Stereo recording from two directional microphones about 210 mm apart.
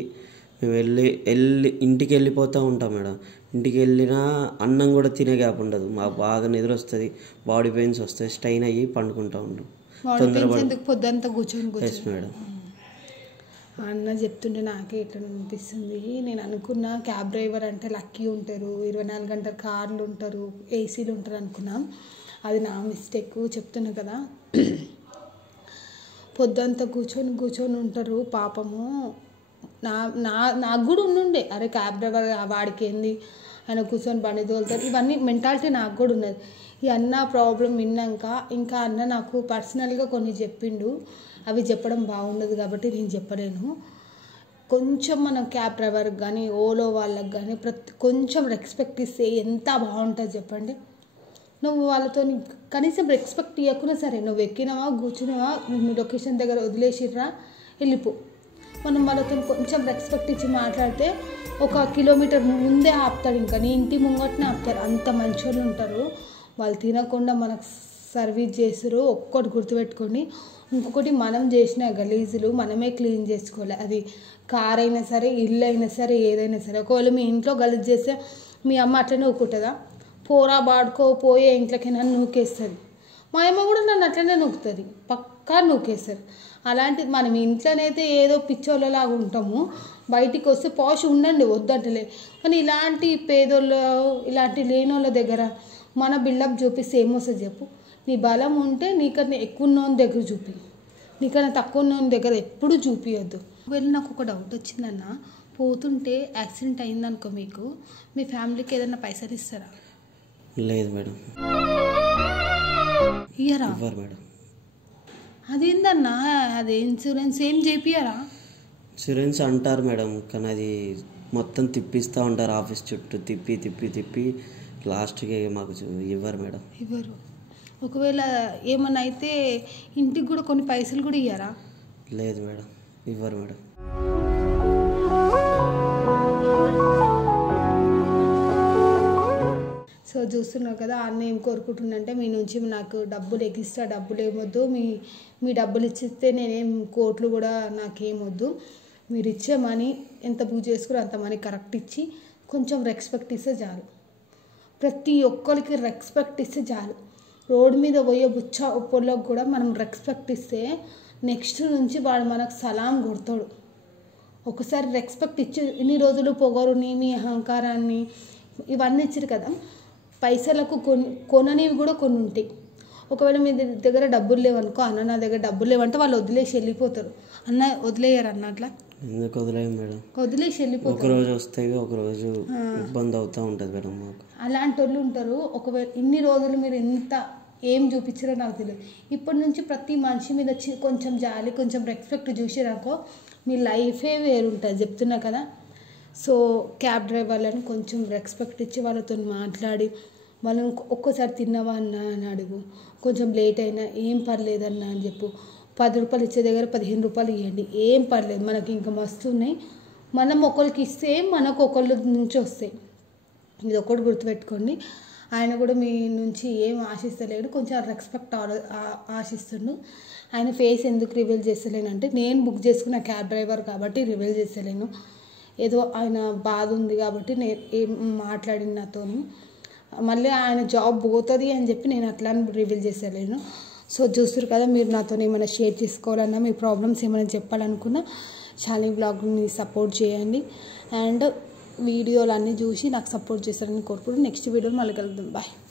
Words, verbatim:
మేము వెళ్ళి వెళ్ళి ఇంటికి వెళ్ళిపోతూ ఉంటాం మేడం. ఇంటికి వెళ్ళినా అన్నం కూడా తినే గ్యాప్ ఉండదు. మాకు బాగా నిద్ర వస్తుంది, బాడీ పెయిన్స్ వస్తాయి, స్ట్రైన్ అయ్యి పండుకుంటూ ఉంటాం తొందరపడి పొద్దుంతా కూర్చొని. Yes madam. అన్న చెప్తుంటే నాకే ఎట్లా అనిపిస్తుంది. నేను అనుకున్నా క్యాబ్ డ్రైవర్ అంటే లక్కీ ఉంటారు, ఇరవై నాలుగు గంటలు కార్లు ఉంటారు, ఏసీలు ఉంటారు అనుకున్నా. అది నా మిస్టేక్ చెప్తున్నా కదా. పొద్దుంతా కూర్చొని కూర్చొని ఉంటారు పాపము. నా నా నాకు కూడా ఉండుండే, అరే క్యాబ్ డ్రైవర్ వాడికి ఏంది, ఆయన కూర్చొని బండి తోలుతారు, ఇవన్నీ మెంటాలిటీ నాకు కూడా ఉన్నది. ఈ అన్న ప్రాబ్లం విన్నాక ఇంకా అన్న నాకు పర్సనల్గా కొన్ని చెప్పిండు, అవి చెప్పడం బాగుండదు కాబట్టి నేను చెప్పలేను. కొంచెం మనం క్యాబ్ డ్రైవర్కి కానీ ఓలో వాళ్ళకి కానీ ప్రతి కొంచెం రెస్పెక్ట్ ఇస్తే ఎంత బాగుంటుంది చెప్పండి. నువ్వు వాళ్ళతో కనీసం రెస్పెక్ట్ ఇవ్వకున్నా సరే, నువ్వు ఎక్కినావా కూర్చున్నావా మీ లొకేషన్ దగ్గర వదిలేసిర్రా వెళ్ళిపో. మనం వాళ్ళతో కొంచెం రెస్పెక్ట్ ఇచ్చి మాట్లాడితే ఒక కిలోమీటర్ ముందే ఆపుతాడు, ఇంకా నీ ఇంటి ముంగట్నే ఆపుతారు. అంత మంచి వాళ్ళు ఉంటారు. వాళ్ళు తినకుండా మనకు సర్వీస్ చేస్తారు. ఒక్కటి గుర్తుపెట్టుకోండి. ఇంకొకటి, మనం చేసిన గలీజులు మనమే క్లీన్ చేసుకోవాలి. అది కార్ అయినా సరే, ఇల్లు అయినా సరే, ఏదైనా సరే. ఒకవేళ మీ ఇంట్లో గలీజ్ చేస్తే మీ అమ్మ అట్లనే ఊకుంటుందా? పోరా బాడుకో పోయే ఇంట్లోకైనా నూకేస్తుంది. మా అమ్మ కూడా నన్ను అట్లనే నూకుతుంది, పక్కా నూకేస్తారు. అలాంటిది మనం ఇంట్లోనైతే ఏదో పిచ్చోళ్ళలాగా ఉంటాము, బయటికి వస్తే పాష్ ఉండండి వద్దంటలే. కానీ ఇలాంటి పేదోళ్ళు ఇలాంటి లేని వాళ్ళ దగ్గర మన బిల్డప్ చూపిస్తే ఏమొస్తుంది చెప్పు? నీ బలం ఉంటే నీకన్నా ఎక్కువ ఉన్నోని దగ్గర చూపి, నీకన్నా తక్కువ ఉన్నోని దగ్గర ఎప్పుడు చూపించొద్దు. వెళ్ళి నాకు ఒక డౌట్ వచ్చిందన్న, పోతుంటే యాక్సిడెంట్ అయిందనుకో, మీకు మీ ఫ్యామిలీకి ఏదైనా పైసలు ఇస్తారా? లేదు మేడం. ఇయ్యరా? మేడం అదేందన్నా, అది ఇన్సూరెన్స్ ఏం చేపియరా? ఇన్సూరెన్స్ అంటారు మేడం, కానీ అది మొత్తం తిప్పిస్తూ ఉంటారు ఆఫీస్ చుట్టూ, తిప్పి తిప్పి తిప్పి లాస్ట్కి మాకు ఇవ్వరు మేడం. ఇవ్వరు. ఒకవేళ ఏమన్నా అయితే ఇంటికి కూడా కొన్ని పైసలు కూడా ఇయ్యారా? లేదు మేడం, ఇవ్వరు మేడం. సో చూస్తున్నావు కదా, అన్న ఏం కోరుకుంటుందంటే, మీ నుంచి నాకు డబ్బులు ఎక్కిస్తా, డబ్బులు ఏమొద్దు, మీ మీ డబ్బులు ఇచ్చిస్తే నేనేం కోట్లు కూడా నాకేమొద్దు, మీరు ఇచ్చే మనీ ఎంత పూజ చేసుకుని అంత మనీ కరెక్ట్ ఇచ్చి కొంచెం రెస్పెక్ట్ ఇస్తే చాలు. ప్రతి ఒక్కరికి రెస్పెక్ట్ ఇస్తే చాలు. రోడ్డు మీద పోయే బుచ్చ పొల్లకు కూడా మనం రెస్పెక్ట్ ఇస్తే నెక్స్ట్ నుంచి వాడు మనకు సలాం కొడతాడు. ఒకసారి రెస్పెక్ట్ ఇచ్చి ఇన్ని రోజులు పొగరుని మీ అహంకారాన్ని ఇవన్నీ ఇచ్చారు కదా, పైసలకు కొన్ని కొననివి కూడా కొన్ని ఉంటాయి. ఒకవేళ మీ దగ్గర డబ్బులు లేవనుకో, అన్న నా దగ్గర డబ్బులు లేవంటే వాళ్ళు వదిలేసి వెళ్ళిపోతారు. అన్న వదిలేయారు అన్న అట్లా? ఎందుకు వదిలేయం మేడం, వదిలేసి వెళ్ళిపోతారు. ఒక రోజు వస్తాయి, ఒక రోజు ఇబ్బంది అవుతూ ఉంటుంది మేడం మాకు. అలాంటి వాళ్ళు ఉంటారు. ఒకవేళ ఇన్ని రోజులు మీరు ఎంత ఏం చూపించారో నాకు తెలియదు. ఇప్పటి నుంచి ప్రతి మనిషి మీద వచ్చి కొంచెం జాలి, కొంచెం రెస్పెక్ట్ చూసారనుకో, మీ లైఫే వేరుంటుంది చెప్తున్నా కదా. సో క్యాబ్ డ్రైవర్లను కొంచెం రెస్పెక్ట్ ఇచ్చి వాళ్ళతో మాట్లాడి, వాళ్ళని ఒక్కోసారి తిన్నావా అన్న అని అడుగు, కొంచెం లేట్ అయినా ఏం పర్లేదన్నా అని చెప్పు. పది రూపాయలు ఇచ్చే దగ్గర పదిహేను రూపాయలు ఇవ్వండి, ఏం పర్లేదు, మనకి ఇంకా మస్తు ఉన్నాయి. మనం ఒకరికి ఇస్తే మనకు ఒకళ్ళ నుంచి వస్తాయి. ఇది ఒకటి గుర్తుపెట్టుకోండి. ఆయన కూడా మీ నుంచి ఏం ఆశిస్తలేడు, కొంచెం రెస్పెక్ట్ ఆశిస్తుండు. ఆయన ఫేస్ ఎందుకు రివీల్ చేస్తలేనంటే, నేను బుక్ చేసుకున్న క్యాబ్ డ్రైవర్ కాబట్టి రివీల్ చేస్తలేను. ఏదో ఆయన బాధ ఉంది కాబట్టి నేను ఏం మాట్లాడిన నాతో, మళ్ళీ ఆయన జాబ్ పోతుంది అని చెప్పి నేను అట్లా రివీల్ చేస్తలేను. సో చూస్తారు కదా, మీరు నాతో ఏమైనా షేర్ చేసుకోవాలన్నా, మీ ప్రాబ్లమ్స్ ఏమైనా చెప్పాలనుకున్నా షాలిని బ్లాగ్ని సపోర్ట్ చేయండి. అండ్ వీడియోలు అన్నీ చూసి నాకు సపోర్ట్ చేస్తారని కోరుకుంటూ నెక్స్ట్ వీడియోలో మళ్ళీ కలుద్దాం. బాయ్.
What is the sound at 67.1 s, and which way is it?
A woman's voice, 30° left (ahead or behind).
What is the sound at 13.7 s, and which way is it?
A man's voice, 30° left (ahead or behind).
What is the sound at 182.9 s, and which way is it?
Speech, 45° right (ahead or behind).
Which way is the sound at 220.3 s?
25° left (ahead or behind).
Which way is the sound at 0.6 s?
55° right (ahead or behind).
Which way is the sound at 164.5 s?
30° left (ahead or behind).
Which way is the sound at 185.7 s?
40° left (ahead or behind).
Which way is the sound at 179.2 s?
45° right (ahead or behind).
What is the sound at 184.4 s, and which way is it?
A woman's voice, 45° left (ahead or behind).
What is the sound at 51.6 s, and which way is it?
A woman's voice, 30° left (ahead or behind).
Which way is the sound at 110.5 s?
50° right (ahead or behind).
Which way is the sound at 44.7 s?
30° left (ahead or behind).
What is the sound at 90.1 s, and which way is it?
A woman's voice, 30° left (ahead or behind).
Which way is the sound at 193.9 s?
25° left (ahead or behind).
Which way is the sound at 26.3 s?
25° left (ahead or behind).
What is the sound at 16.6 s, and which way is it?
A woman's voice, 25° left (ahead or behind).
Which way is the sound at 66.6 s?
30° left (ahead or behind).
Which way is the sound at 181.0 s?
45° right (ahead or behind).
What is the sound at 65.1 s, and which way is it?
Speech, centre (ahead or behind).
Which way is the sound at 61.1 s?
Centre (ahead or behind).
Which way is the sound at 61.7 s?
30° left (ahead or behind).